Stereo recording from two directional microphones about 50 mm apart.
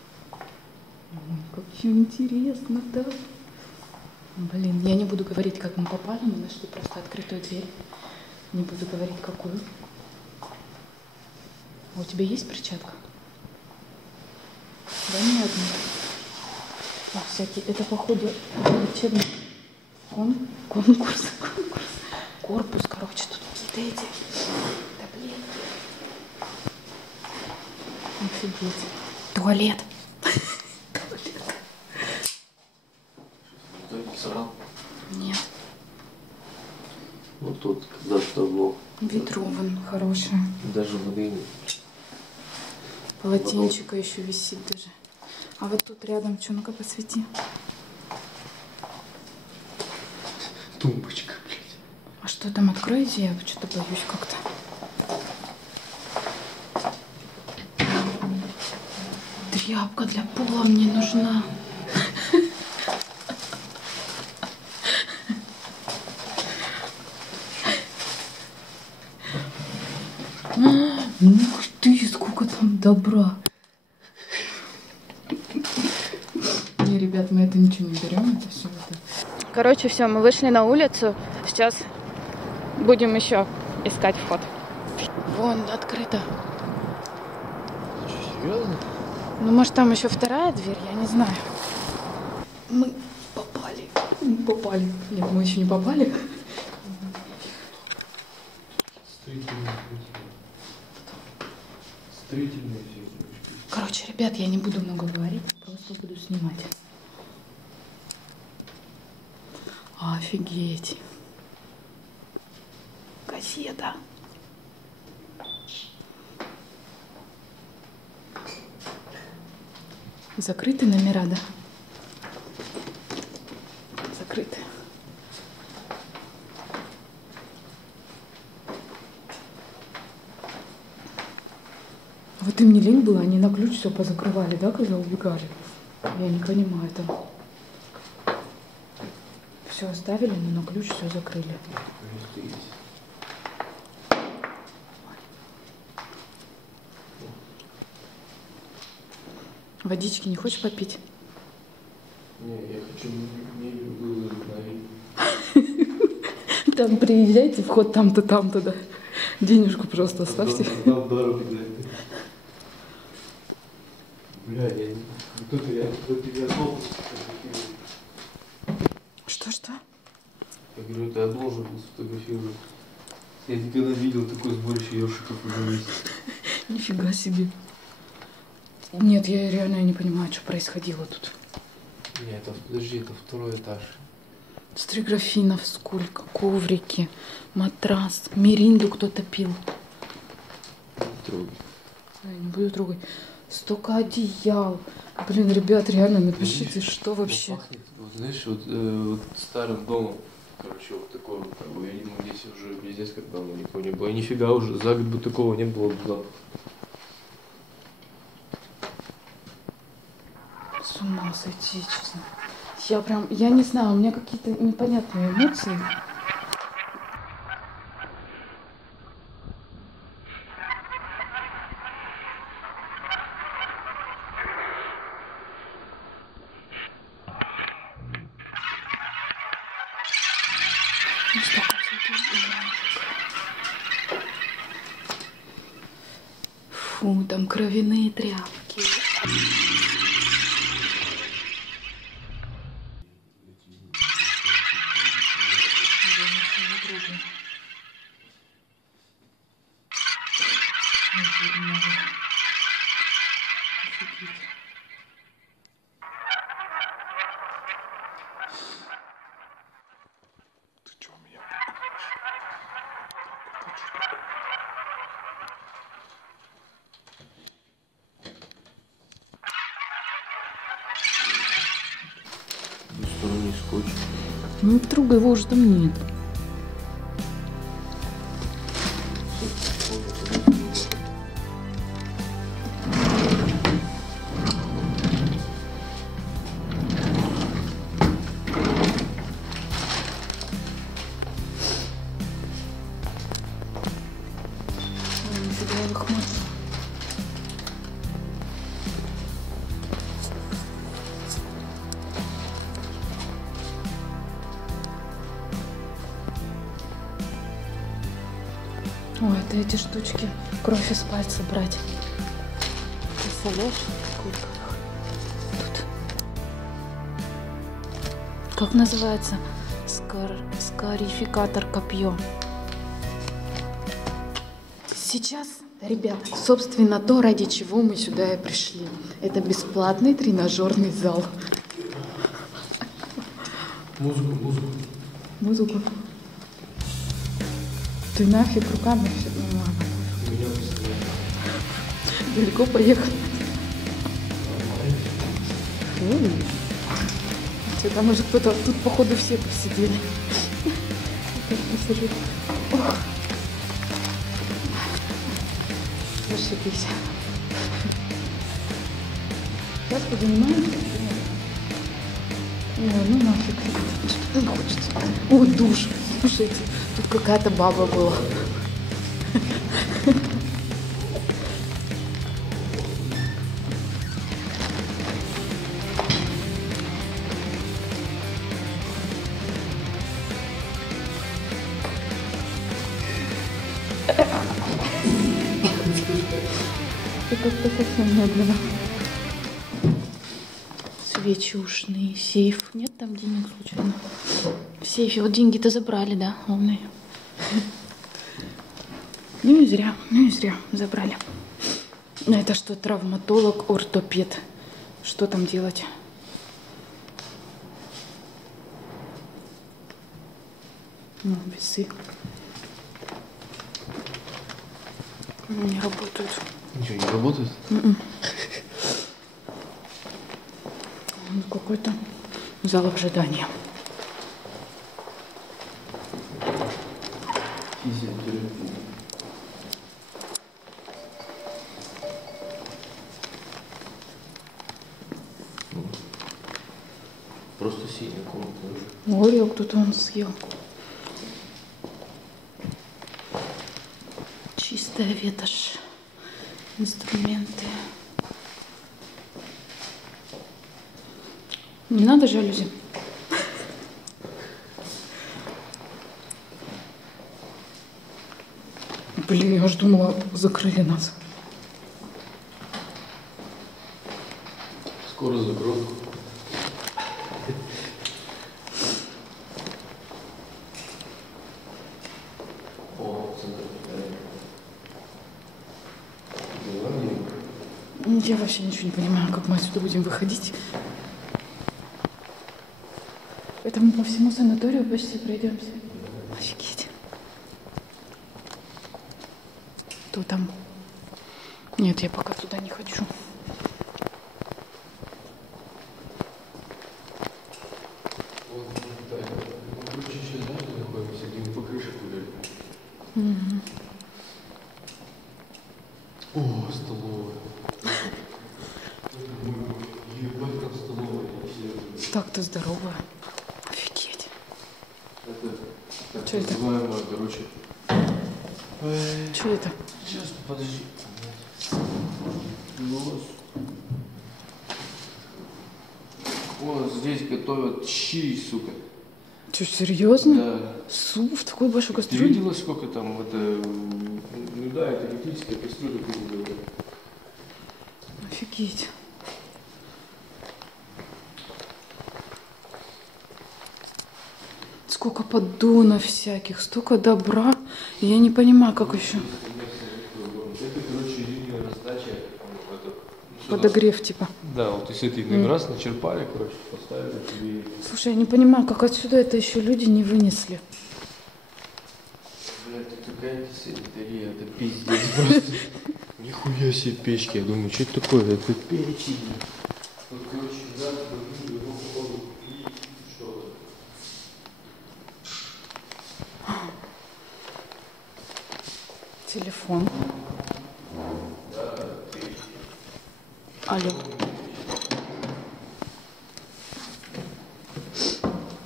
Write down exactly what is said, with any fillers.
Как интересно, да? Блин, я не буду говорить, как мы попали, мы нашли просто открытую дверь. Не буду говорить, какую. А у тебя есть перчатка? Да, не одна. А, всякие. Это, походу, лечебный кон... конкурс, конкурс, корпус, короче, тут какие-то эти таблетки. Офигеть. Туалет. Нет. Ну тут когда-то было. Ведро вон хорошее. Даже воды нет. Полотенчика еще висит даже. А вот тут рядом, что, ну-ка посвети. Тумбочка, блядь. А что там, откройте? Я что-то боюсь как-то. Тряпка для пола мне нужна. Ух ты, сколько там добра. Не, ребят, мы это ничего не берем, это все это. Короче, все, мы вышли на улицу. Сейчас будем еще искать вход. Вон, открыто. Что, серьезно? Ну, может, там еще вторая дверь, я не знаю. Мы попали. Мы попали. Нет, мы еще не попали. Короче, ребят, я не буду много говорить, просто буду снимать. Офигеть. Кассета. Закрыты номера, да? Закрыты. Вот им не лень было, они на ключ все позакрывали, да, когда убегали? Я не понимаю этого. Все оставили, но на ключ все закрыли. Водички не хочешь попить? Не, я хочу не любую говорить. Там приезжайте, вход там-то, там-то, да. Денежку просто оставьте. Бля, я не... Кто-то я... Кто-то я должен... Что-что? Я говорю, это я должен был сфотографировать. Я никогда не видел такое сборище ёршиков уже вместе. Нифига себе. Нет, я реально не понимаю, что происходило тут. Нет, это, подожди, это второй этаж. Стриграфинов сколько, коврики, матрас, миринду кто-то пил. Трогай. Я не буду трогать. Столько одеял. Блин, ребят, реально, напишите, видишь, что вообще. Пахнет, вот, знаешь, вот, э, вот старым домом, короче, вот такой вот, как бы, я думаю, здесь уже пиздец, как давно никого не было. И нифига уже, за год бы такого не было запаха. С ума сойти, честно. Я прям, я не знаю, у меня какие-то непонятные эмоции. Фу, там кровяные тряпки. Ну, трогай, его уже там нет. Ой, это эти штучки, кровь из пальца брать. Представляешь, сколько тут? Как называется? Скар... Скарификатор копье. Сейчас, ребят, собственно, то, ради чего мы сюда и пришли. Это бесплатный тренажерный зал. Музыку, музыку. Музыку. Ты нафиг руками все нормально. Далеко поехал. Все, там уже кто-то, тут походу все посидели. Зашибись. Сейчас поднимаемся. Ой, ну нафиг, что-то не хочется. Ой, душ. Слушайте, тут какая-то баба была. Это как-то совсем медленно. Свечи ушные, сейф. Нет там денег случайно? В сейфе. Вот деньги-то забрали, да, умные. Ну и зря, ну и зря забрали. Это что, травматолог, ортопед? Что там делать? Ну, весы. Не работают. Ничего не работает? Mm-mm. Какой-то зал ожидания. Просто синяя комната. Орел кто-то он съел. Чистая ветошь. Инструменты. Не надо жалюзи. Блин, я уж думала, закрыли нас. Скоро закроют. О, центр питания. Я вообще ничего не понимаю, как мы отсюда будем выходить. Это мы по всему санаторию почти пройдемся. Офигеть. Кто там? Нет, я пока туда не хочу. Угу. О, столовая. Ебать, там столовая. Так-то здорово. Офигеть. Это так что называемое, это? Короче. Что это? Сейчас, подожди. Нос. Вот здесь готовят щи, сука. Что, серьезно? Да. Суп в такой большой кастрюле? Ты видела, сколько там это... Ну да, это электрическая кастрюля. Офигеть. Сколько поддонов всяких, столько добра. Я не понимаю, как еще. Это, короче, линия раздачи. Подогрев, типа. Да, вот из этой mm. раз начерпали, короче, поставили. И... Слушай, я не понимаю, как отсюда это еще люди не вынесли. Блядь, это какая-то санитария, это пиздец просто. Нихуя себе печки, я думаю, что это такое? Это печи. Вот, короче, завтра люди его походу и что-то. Телефон. Алло.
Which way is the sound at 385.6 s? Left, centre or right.
Right.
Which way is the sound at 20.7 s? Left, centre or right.
Centre.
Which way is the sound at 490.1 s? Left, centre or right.
Left.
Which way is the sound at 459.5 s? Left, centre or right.
Left.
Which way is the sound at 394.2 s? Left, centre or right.
Left.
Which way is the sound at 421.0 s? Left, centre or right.
Left.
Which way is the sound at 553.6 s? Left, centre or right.
Left.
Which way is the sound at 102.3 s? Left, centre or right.
Centre.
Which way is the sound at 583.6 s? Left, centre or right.
Centre.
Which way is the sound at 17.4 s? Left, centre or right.
Centre.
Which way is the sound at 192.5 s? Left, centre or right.
Left.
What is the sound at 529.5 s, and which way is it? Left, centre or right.
Speech, left.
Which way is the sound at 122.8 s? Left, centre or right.
Centre.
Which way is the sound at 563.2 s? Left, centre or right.
Right.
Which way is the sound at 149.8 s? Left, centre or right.
Left.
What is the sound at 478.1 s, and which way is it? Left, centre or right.
A woman's voice, left.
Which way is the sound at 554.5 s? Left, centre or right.
Centre.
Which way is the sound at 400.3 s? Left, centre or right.
Left.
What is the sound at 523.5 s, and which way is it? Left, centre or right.
Music, centre.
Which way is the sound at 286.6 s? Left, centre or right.
Centre.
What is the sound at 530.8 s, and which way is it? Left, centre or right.
Speech, left.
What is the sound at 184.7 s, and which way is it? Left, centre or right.
Speech, left.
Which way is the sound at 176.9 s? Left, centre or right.
Left.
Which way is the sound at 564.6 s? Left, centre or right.
Left.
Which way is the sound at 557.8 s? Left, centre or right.
Left.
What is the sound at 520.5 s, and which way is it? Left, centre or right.
Speech, centre.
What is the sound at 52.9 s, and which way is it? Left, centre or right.
Speech, left.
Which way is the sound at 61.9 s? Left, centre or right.
Centre.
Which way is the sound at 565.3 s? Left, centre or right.
Left.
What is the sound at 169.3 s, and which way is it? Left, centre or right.
Whispering, left.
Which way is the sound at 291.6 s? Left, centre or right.
Left.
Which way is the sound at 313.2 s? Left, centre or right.
Left.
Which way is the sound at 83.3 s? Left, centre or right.
Right.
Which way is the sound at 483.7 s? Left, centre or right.
Left.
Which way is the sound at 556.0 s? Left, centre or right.
Right.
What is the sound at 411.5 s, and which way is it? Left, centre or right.
Speech, left.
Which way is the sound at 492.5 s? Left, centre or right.
Left.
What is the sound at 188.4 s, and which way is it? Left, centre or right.
Speech, left.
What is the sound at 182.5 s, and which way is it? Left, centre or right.
Speech, right.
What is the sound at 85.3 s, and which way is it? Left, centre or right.
Speech, centre.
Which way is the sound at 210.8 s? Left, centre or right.
Left.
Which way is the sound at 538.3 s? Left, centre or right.
Left.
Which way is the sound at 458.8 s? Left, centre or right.
Left.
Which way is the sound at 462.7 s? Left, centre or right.
Left.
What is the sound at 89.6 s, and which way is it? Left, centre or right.
Speech, centre.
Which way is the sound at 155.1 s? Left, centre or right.
Left.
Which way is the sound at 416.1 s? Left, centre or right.
Left.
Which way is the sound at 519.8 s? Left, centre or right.
Centre.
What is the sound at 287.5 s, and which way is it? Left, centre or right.
Music, centre.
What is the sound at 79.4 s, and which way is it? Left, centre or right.
Speech, centre.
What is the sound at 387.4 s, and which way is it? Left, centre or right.
Music, centre.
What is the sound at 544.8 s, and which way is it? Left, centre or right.
Speech, left.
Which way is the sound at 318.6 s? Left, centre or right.
Left.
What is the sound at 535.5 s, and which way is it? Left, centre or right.
Speech, centre.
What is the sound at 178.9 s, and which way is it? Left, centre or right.
Speech, left.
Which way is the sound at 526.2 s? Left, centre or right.
Centre.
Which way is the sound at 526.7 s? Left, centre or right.
Centre.